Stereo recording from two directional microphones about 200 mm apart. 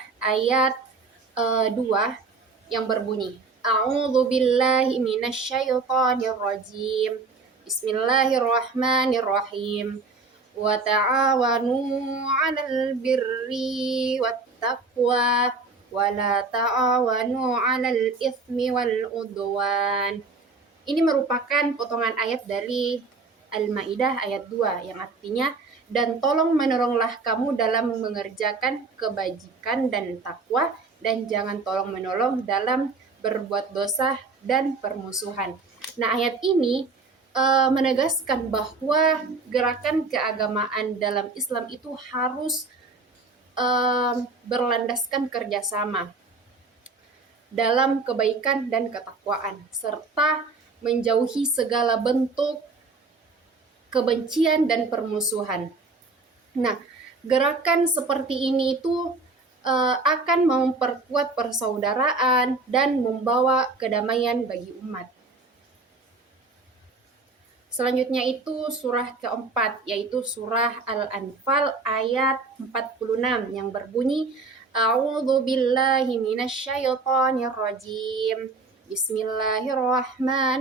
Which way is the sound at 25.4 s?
Centre (ahead or behind).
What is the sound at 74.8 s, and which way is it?
A woman's voice, centre (ahead or behind).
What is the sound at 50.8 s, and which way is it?
Speech, 5° right (ahead or behind).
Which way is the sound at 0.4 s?
5° right (ahead or behind).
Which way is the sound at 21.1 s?
Centre (ahead or behind).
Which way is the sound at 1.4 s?
25° right (ahead or behind).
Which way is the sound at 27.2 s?
45° left (ahead or behind).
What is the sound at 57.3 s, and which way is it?
Speech, 5° right (ahead or behind).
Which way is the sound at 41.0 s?
25° right (ahead or behind).